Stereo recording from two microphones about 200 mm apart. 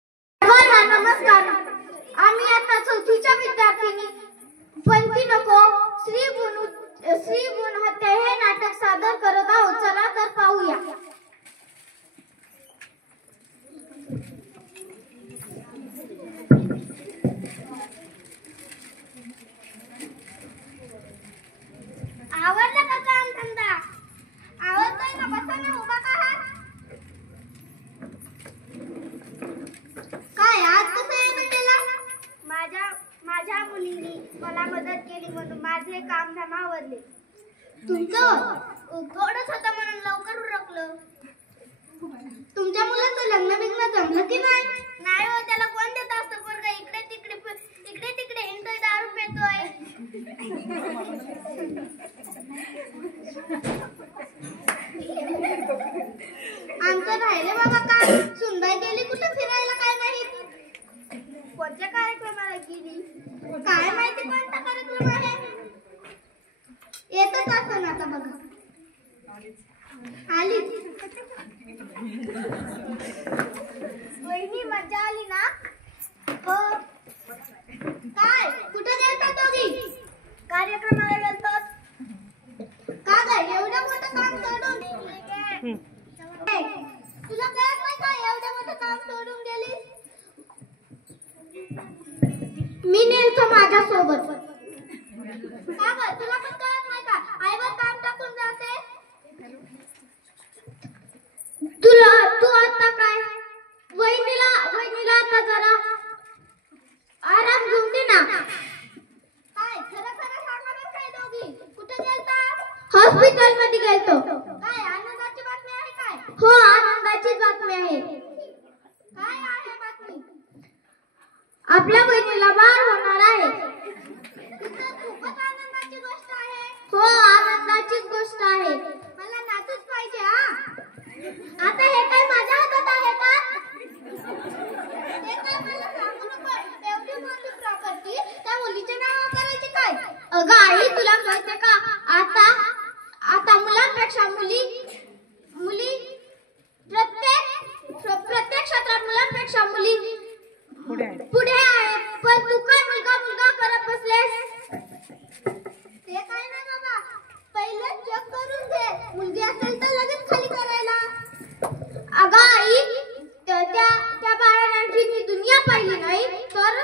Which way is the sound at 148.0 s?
55° right (ahead or behind).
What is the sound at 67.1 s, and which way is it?
A child's voice, 55° right (ahead or behind).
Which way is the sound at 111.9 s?
50° right (ahead or behind).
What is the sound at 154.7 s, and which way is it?
Dog, 55° right (ahead or behind).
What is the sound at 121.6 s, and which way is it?
A child's voice, 50° right (ahead or behind).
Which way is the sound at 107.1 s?
50° right (ahead or behind).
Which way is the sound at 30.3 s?
55° right (ahead or behind).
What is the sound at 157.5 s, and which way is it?
Children playing, 60° right (ahead or behind).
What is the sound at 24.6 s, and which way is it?
Music, 55° right (ahead or behind).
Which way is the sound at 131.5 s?
50° right (ahead or behind).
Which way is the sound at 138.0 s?
55° right (ahead or behind).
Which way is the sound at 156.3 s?
60° right (ahead or behind).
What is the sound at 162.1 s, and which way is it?
Child singing, 60° right (ahead or behind).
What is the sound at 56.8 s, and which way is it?
Children playing, 60° right (ahead or behind).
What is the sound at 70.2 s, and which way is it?
A child's voice, 55° right (ahead or behind).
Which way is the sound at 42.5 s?
55° right (ahead or behind).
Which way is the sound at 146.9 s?
55° right (ahead or behind).